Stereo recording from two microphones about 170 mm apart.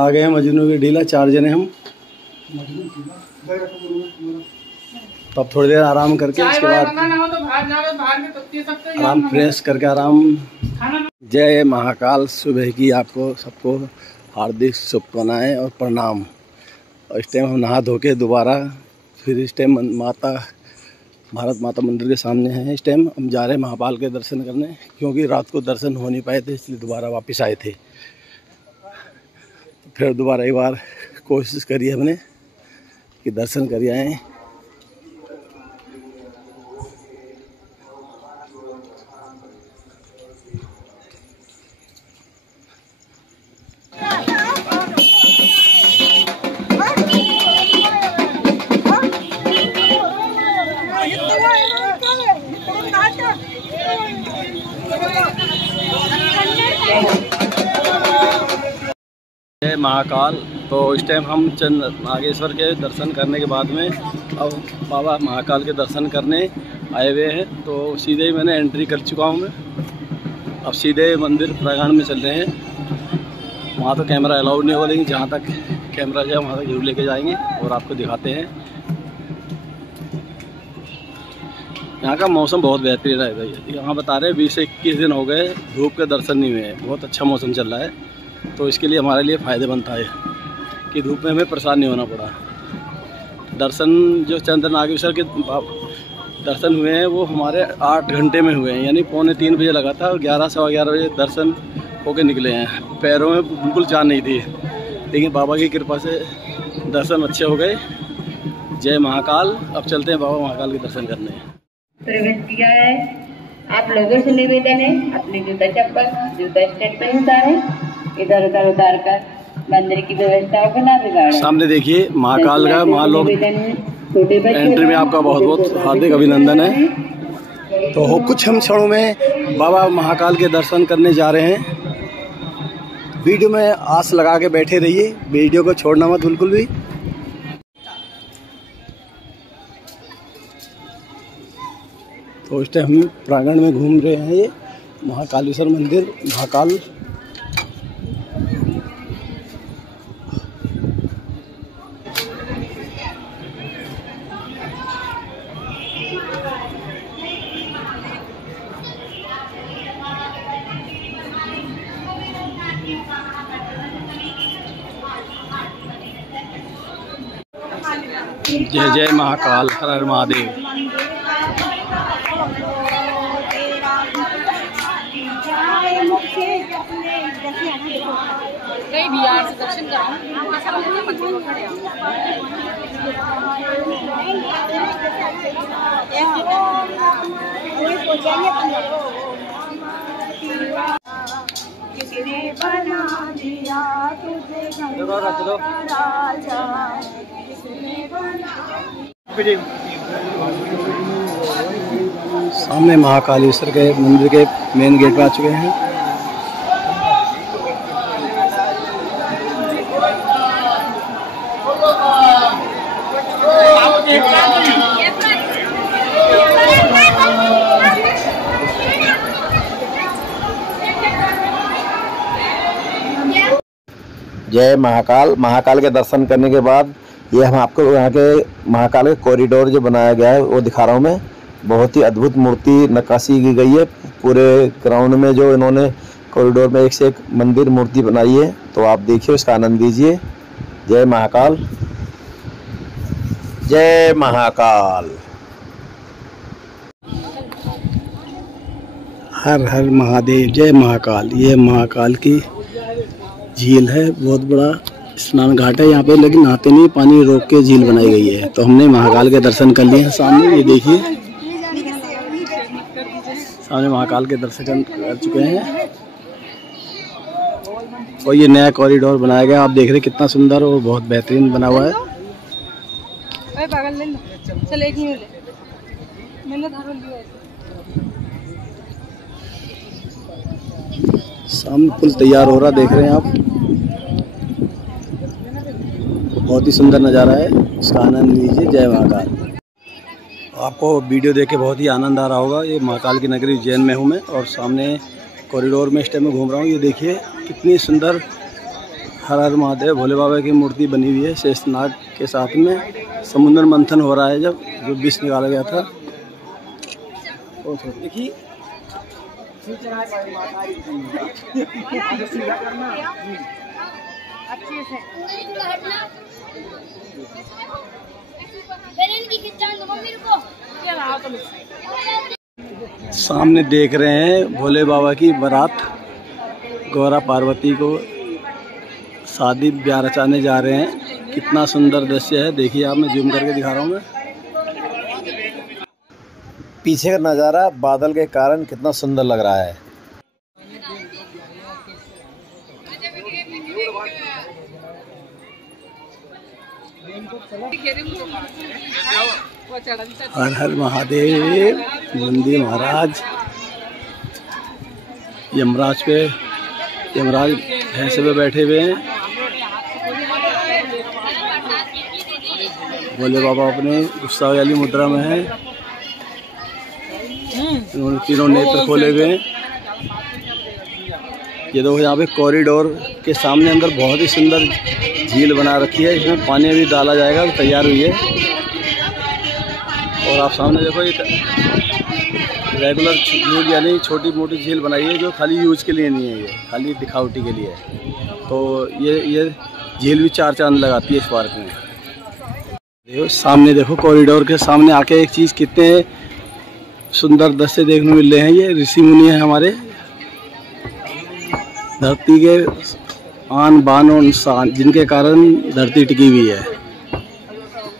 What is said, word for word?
आ गए मजनू की ढीला, चार जने हम। तब थोड़ी देर आराम करके उसके बाद आराम फ्रेश करके आराम। जय महाकाल। सुबह की आपको सबको हार्दिक शुभकामनाएं और प्रणाम। और इस टाइम हम नहा धो के दोबारा फिर इस टाइम माता भारत माता मंदिर के सामने हैं। इस टाइम हम जा रहे हैं महाकाल के दर्शन करने, क्योंकि रात को दर्शन हो नहीं पाए थे, इसलिए दोबारा वापस आए थे। फिर दोबारा एक बार कोशिश करी हमने कि दर्शन कर आए। महाकाल। तो इस टाइम हम चंद नागेश्वर के दर्शन करने के बाद में अब बाबा महाकाल के दर्शन करने आए हुए हैं। तो सीधे ही मैंने एंट्री कर चुका हूँ मैं। अब सीधे मंदिर प्रांगण में चल रहे हैं। वहाँ तो कैमरा अलाउड नहीं होगा, लेकिन जहाँ तक कैमरा जाए वहाँ तक जरूर लेके जाएंगे और आपको दिखाते हैं। यहाँ का मौसम बहुत बेहतरीन है भैया। यहाँ बता रहे हैं बीस से इक्कीस दिन हो गए धूप के दर्शन नहीं हुए हैं। बहुत अच्छा मौसम चल रहा है, तो इसके लिए हमारे लिए फ़ायदेमंद था कि धूप में हमें परेशान नहीं होना पड़ा। दर्शन जो चंद्र नागेश्वर के दर्शन हुए हैं वो हमारे आठ घंटे में हुए हैं, यानी पौने तीन बजे लगा था और ग्यारह सवा ग्यारह बजे दर्शन होके निकले हैं। पैरों में बिल्कुल जान नहीं थी, लेकिन बाबा की कृपा से दर्शन अच्छे हो गए। जय महाकाल। अब चलते हैं बाबा महाकाल के दर्शन करने। प्रवेश किया है। आप लोगों से निवेदन है, अपने जूता चप्पल जूता स्टेट पर उतारें, इधर उधर उतार कर मंदिर की व्यवस्थाओं को ना बिगाड़ें। सामने देखिए महाकाल का महालोक एंट्री में आपका बहुत बहुत हार्दिक अभिनंदन है। तो कुछ हम क्षणों में बाबा महाकाल के दर्शन करने जा रहे हैं। वीडियो में आस लगा के बैठे रहिए, वीडियो को छोड़ना मत बिल्कुल भी। तो इस टाइम हम प्रांगण में घूम रहे हैं। ये महाकालेश्वर मंदिर महाकाल। जय जय महाकाल। हर हर महादेव। कई बिहार से दर्शन कराऊं। किसी ने बना दिया तुझे राजा, किसने बना। सामने महाकालेश्वर के मंदिर के मेन गेट पे आ चुके हैं। जय महाकाल। महाकाल के दर्शन करने के बाद ये हम आपको यहाँ के महाकाल के कॉरिडोर जो बनाया गया है वो दिखा रहा हूँ मैं। बहुत ही अद्भुत मूर्ति नक्काशी की गई है पूरे ग्राउंड में, जो इन्होंने कॉरिडोर में एक से एक मंदिर मूर्ति बनाई है। तो आप देखिए, उसका आनंद लीजिए। जय महाकाल, जय महाकाल। हर हर महादेव, जय महाकाल। ये महाकाल की झील है, बहुत बड़ा स्नान घाट है यहाँ पे, लेकिन नहाते नहीं, पानी रोक के झील बनाई गई है। तो हमने महाकाल के दर्शन कर लिए हैं। सामने ये देखिए, सामने महाकाल के दर्शन कर चुके हैं। और ये नया कॉरिडोर बनाया गया, आप देख रहे हैं कितना सुंदर और बहुत बेहतरीन बना हुआ है। सामने पुल तैयार हो रहा, देख रहे हैं आप। बहुत ही सुंदर नज़ारा है, इसका आनंद लीजिए। जय महाकाल। आपको वीडियो देख के बहुत ही आनंद आ रहा होगा। ये महाकाल की नगरी उज्जैन में हूँ मैं, और सामने कॉरिडोर में इस टाइम में घूम रहा हूँ। ये देखिए कितनी सुंदर हर हर महादेव भोले बाबा की मूर्ति बनी हुई है शेषनाग के साथ में। समुद्र मंथन हो रहा है जब जो विष निकाला गया था। देखिए अच्छे से सामने देख रहे हैं भोले बाबा की बारात, गौरा पार्वती को शादी ब्याह रचाने जा रहे हैं। कितना सुंदर दृश्य है, देखिए आप, मैं जूम करके दिखा रहा हूँ मैं। पीछे का नज़ारा बादल के कारण कितना सुंदर लग रहा है। हर हर महादेव। नंदी महाराज यमराज पे यमराज भैंसे पे बैठे हुए हैं। भोले बाबा अपने गुस्सा वाली मुद्रा में है, उन्होंने तीनों नेत्र खोले हुए हैं। ये देखो यहाँ पे कॉरिडोर के सामने अंदर बहुत ही सुंदर झील बना रखी है, इसमें पानी भी डाला जाएगा, तैयार हुई है। और आप सामने देखो एक रेगुलर झील यानी छोटी मोटी झील बनाई है, जो खाली यूज के लिए नहीं है, ये खाली दिखावटी के लिए है। तो ये ये झील भी चार चांद लगाती है इस पार्क में। देखो सामने, देखो कॉरिडोर के सामने आके एक चीज़ कितने सुंदर दृश्य देखने मिल रहे हैं। ये ऋषि मुनि है हमारे, धरती के आन बान और शान जिनके कारण धरती टिकी हुई है।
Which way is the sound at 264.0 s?
10° left (ahead or behind).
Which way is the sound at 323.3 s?
10° left (ahead or behind).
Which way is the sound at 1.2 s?
10° left (ahead or behind).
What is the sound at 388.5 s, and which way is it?
Speech, 5° right (ahead or behind).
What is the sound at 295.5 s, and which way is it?
Speech, 5° right (ahead or behind).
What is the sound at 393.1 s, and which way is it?
A man's voice, 10° left (ahead or behind).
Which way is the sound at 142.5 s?
25° left (ahead or behind).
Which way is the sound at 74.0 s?
10° left (ahead or behind).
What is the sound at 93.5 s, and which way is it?
Speech, 10° left (ahead or behind).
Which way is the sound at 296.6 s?
15° left (ahead or behind).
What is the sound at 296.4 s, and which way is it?
Speech, 5° right (ahead or behind).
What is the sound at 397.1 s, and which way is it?
A man's voice, 10° left (ahead or behind).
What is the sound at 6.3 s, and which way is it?
A man's voice, 20° left (ahead or behind).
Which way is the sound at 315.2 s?
50° right (ahead or behind).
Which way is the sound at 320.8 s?
25° left (ahead or behind).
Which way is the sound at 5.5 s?
10° left (ahead or behind).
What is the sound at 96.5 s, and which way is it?
Speech, 10° left (ahead or behind).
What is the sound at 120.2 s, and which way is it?
A man's voice, 35° left (ahead or behind).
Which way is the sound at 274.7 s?
Centre (ahead or behind).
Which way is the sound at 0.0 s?
30° left (ahead or behind).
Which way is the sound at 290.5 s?
5° right (ahead or behind).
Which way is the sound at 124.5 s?
10° left (ahead or behind).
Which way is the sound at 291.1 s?
10° left (ahead or behind).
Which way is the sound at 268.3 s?
10° left (ahead or behind).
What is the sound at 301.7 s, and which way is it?
Speech, 5° left (ahead or behind).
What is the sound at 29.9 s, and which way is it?
Speech, 10° left (ahead or behind).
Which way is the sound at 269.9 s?
5° left (ahead or behind).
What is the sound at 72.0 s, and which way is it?
Speech, 5° left (ahead or behind).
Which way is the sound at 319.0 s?
40° right (ahead or behind).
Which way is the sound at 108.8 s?
10° left (ahead or behind).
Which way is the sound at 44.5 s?
15° left (ahead or behind).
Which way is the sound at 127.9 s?
25° left (ahead or behind).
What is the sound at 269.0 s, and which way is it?
A man's voice, 5° right (ahead or behind).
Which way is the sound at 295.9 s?
10° left (ahead or behind).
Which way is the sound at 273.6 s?
Centre (ahead or behind).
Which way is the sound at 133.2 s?
20° left (ahead or behind).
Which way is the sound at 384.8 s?
5° right (ahead or behind).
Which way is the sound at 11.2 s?
10° left (ahead or behind).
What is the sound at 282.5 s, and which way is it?
A man's voice, 10° right (ahead or behind).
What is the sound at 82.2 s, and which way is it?
Speech, 15° left (ahead or behind).